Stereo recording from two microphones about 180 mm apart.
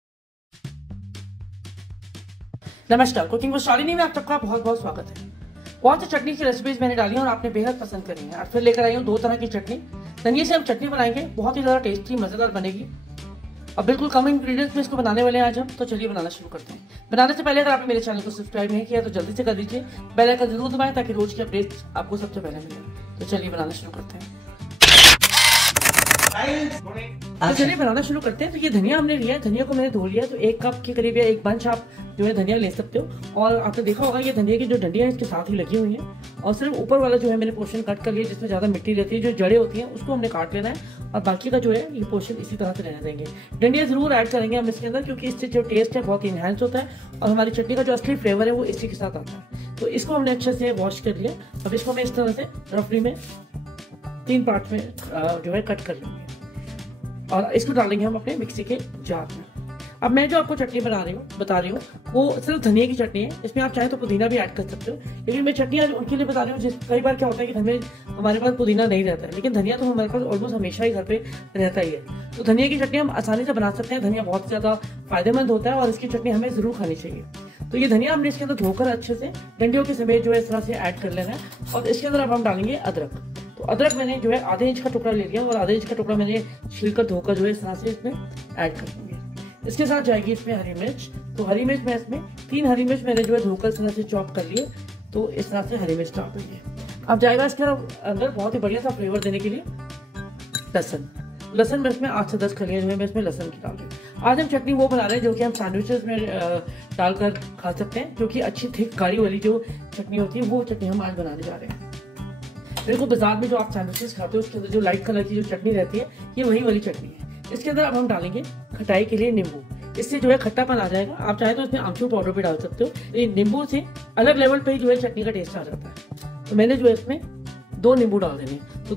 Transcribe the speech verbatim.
नमस्कार, cooking with Shalini में आप सबका बहुत बहुत स्वागत है। बहुत सी चटनी की रेसिपीज मैंने डाली हैं और आपने बेहद पसंद करी हैं। आज फिर लेकर आई हूँ दो तरह की चटनी। धनिया से हम चटनी बनाएंगे, बहुत ही ज़्यादा टेस्टी मज़ेदार बनेगी और बिल्कुल कम इंग्रेडिएंट्स में इसको बनाने वाले हैं आज हम। तो चलिए बनाना शुरू करते हैं। बनाने से पहले अगर आपने मेरे चैनल को सब्सक्राइब नहीं किया तो जल्दी से कर दीजिए, बेल आइकन जरूर दबाएं ताकि रोज की अपडेट्स आपको सबसे पहले मिले। तो चलिए बनाना शुरू करते हैं। तो चलिए बनाना शुरू करते हैं। तो ये धनिया हमने लिया है, धनिया को मैंने धो लिया। तो एक कप के करीब या एक बंच आप जो है धनिया ले सकते हो। और आपने देखा होगा ये धनिया की जो डंडियां हैं इसके साथ ही लगी हुई हैं और सिर्फ ऊपर वाला जो है मैंने पोर्शन कट कर लिया, जिसमें ज़्यादा मिट्टी रहती है, जो जड़ें होती हैं उसको हमने काट लेना है और बाकी का जो है ये पोर्शन इसी तरह से रहने देंगे। डंडियां जरूर ऐड करेंगे हम इसके अंदर, क्योंकि इससे जो टेस्ट है बहुत ही इनहेंस होता है और हमारी चटनी का जो असली फ्लेवर है वो इसी के साथ आता है। तो इसको हमने अच्छे से वॉश कर लिया। अब इसको मैं इस तरह से रफली में तीन पार्ट में जो है कट कर लूँगी और इसको डालेंगे हम अपने मिक्सी के जार में। अब मैं जो आपको चटनी बना रही हूँ बता रही हूँ वो सिर्फ धनिया की चटनी है। इसमें आप चाहे तो पुदीना भी ऐड कर सकते हो, लेकिन मैं चटनी आज उनके लिए बता रही हूँ जिस कई बार क्या होता है कि घर में हमारे पास पुदीना नहीं रहता है, लेकिन धनिया तो हमारे पास ऑलमोस्ट हमेशा ही घर पे रहता ही है। तो धनिया की चटनी हम आसानी से बना सकते हैं। धनिया बहुत ज़्यादा फायदेमंद होता है और इसकी चटनी हमें जरूर खानी चाहिए। तो ये धनिया हमने इसके अंदर धोकर अच्छे से डंडियों के समेत जो है इस तरह से ऐड कर लेना है और इसके अंदर अब हम डालेंगे अदरक। तो अदरक मैंने जो है आधे इंच का टुकड़ा ले लिया और आधे इंच का टुकड़ा मैंने छीलकर धोकर जो है इस तरह से इसमें ऐड कर दूंगी। इसके साथ जाएगी इसमें हरी मिर्च। तो हरी मिर्च मैं इसमें तीन हरी मिर्च मैंने जो है धोकर इस तरह से चॉप कर लिए। तो इस तरह से हरी मिर्च डाल देंगे। अब जाएगा इसके अंदर बहुत ही बढ़िया सा फ्लेवर देने के लिए लहसुन। लहसुन में इसमें आठ से दस कलियां जो है मैं इसमें लहसुन की डाल रही हूँ। आज हम चटनी वो बना रहे हैं जो कि हम सैंडविचेस में डालकर खा सकते हैं, जो कि अच्छी थिक गाढ़ी वाली जो चटनी होती है वो चटनी हम आज बनाने जा रहे हैं। बिल्कुल बाजार में जो आप सैंडविचेस खाते हो उसके अंदर जो लाइट कलर की जो चटनी रहती है ये वही वाली चटनी है। इसके अंदर अब हम डालेंगे खटाई के लिए नींबू। इससे जो है खट्टापन आ जाएगा। आप चाहे तो इसमें आमचूर पाउडर भी डाल सकते हो। ये नींबू से अलग लेवल पे ही जो है चटनी का टेस्ट आ जाता है। तो मैंने जो है इसमें दो नींबू डाल देने। तो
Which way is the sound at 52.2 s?
Centre (ahead or behind).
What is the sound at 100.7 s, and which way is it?
Speech, centre (ahead or behind).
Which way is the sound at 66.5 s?
20° right (ahead or behind).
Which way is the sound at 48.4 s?
20° left (ahead or behind).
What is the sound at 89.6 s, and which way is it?
Speech, 30° right (ahead or behind).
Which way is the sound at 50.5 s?
25° right (ahead or behind).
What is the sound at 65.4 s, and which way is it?
Speech, 35° right (ahead or behind).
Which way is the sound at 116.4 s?
25° right (ahead or behind).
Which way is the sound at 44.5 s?
10° right (ahead or behind).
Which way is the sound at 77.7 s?
15° right (ahead or behind).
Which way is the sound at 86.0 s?
Centre (ahead or behind).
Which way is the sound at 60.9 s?
30° left (ahead or behind).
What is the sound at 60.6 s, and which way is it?
Speech, centre (ahead or behind).